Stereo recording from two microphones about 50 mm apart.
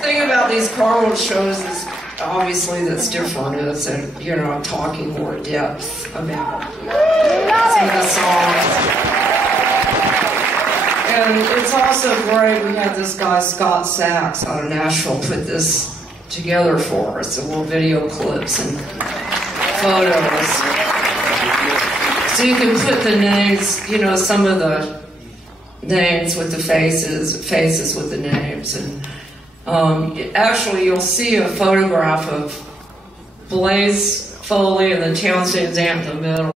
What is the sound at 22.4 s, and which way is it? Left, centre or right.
Speech, centre.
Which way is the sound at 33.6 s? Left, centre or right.
Centre.